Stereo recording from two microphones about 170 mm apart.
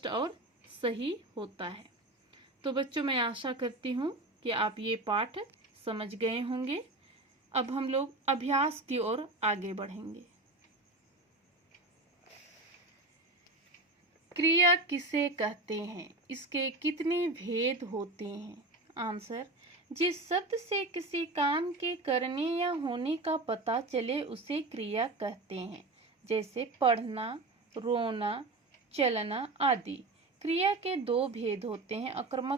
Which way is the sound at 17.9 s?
15° right (ahead or behind).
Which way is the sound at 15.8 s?
20° right (ahead or behind).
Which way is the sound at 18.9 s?
30° right (ahead or behind).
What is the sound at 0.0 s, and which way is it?
A woman's voice, 25° right (ahead or behind).